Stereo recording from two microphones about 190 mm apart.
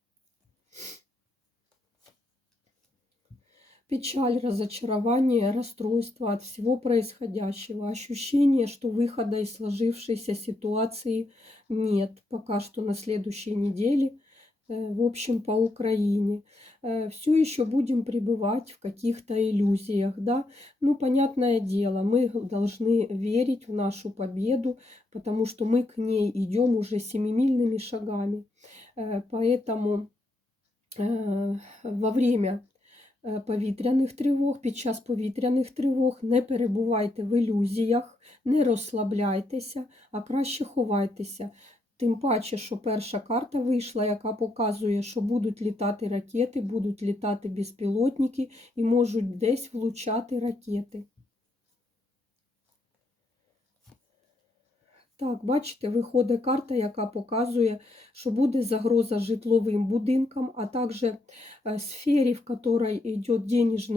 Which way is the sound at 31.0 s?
35° right (ahead or behind).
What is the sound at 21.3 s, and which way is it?
Speech, 35° right (ahead or behind).